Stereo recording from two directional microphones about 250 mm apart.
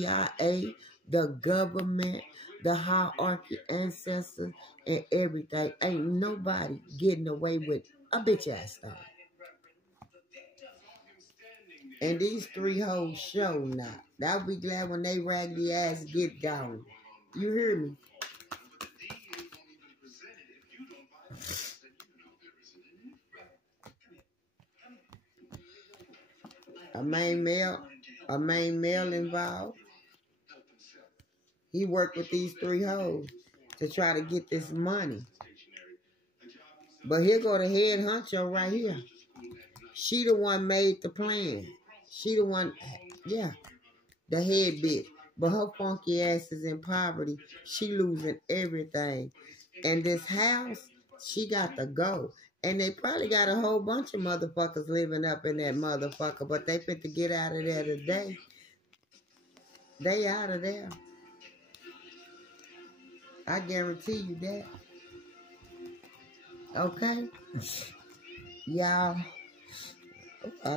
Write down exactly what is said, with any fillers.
C I A, the government, the hierarchy, ancestors, and everything. Ain't nobody getting away with a bitch-ass thing. And these three hoes show not. I'll be glad when they raggedy ass get down. You hear me? A main male, a main male involved. He worked with these three hoes to try to get this money. But here go the head honcho right here. She the one made the plan. She the one, yeah, the head bitch. But her funky ass is in poverty. She losing everything. And this house, she got to go. And they probably got a whole bunch of motherfuckers living up in that motherfucker. But they fit to get out of there today. They out of there. I guarantee you that. Okay? Y'all.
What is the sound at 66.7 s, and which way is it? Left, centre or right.
Speech, centre.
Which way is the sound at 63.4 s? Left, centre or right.
Centre.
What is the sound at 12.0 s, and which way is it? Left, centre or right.
Speech, centre.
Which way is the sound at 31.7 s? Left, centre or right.
Centre.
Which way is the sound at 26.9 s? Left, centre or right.
Centre.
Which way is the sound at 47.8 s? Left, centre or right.
Centre.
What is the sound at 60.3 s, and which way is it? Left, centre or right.
Speech, centre.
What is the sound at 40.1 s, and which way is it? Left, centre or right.
Speech, centre.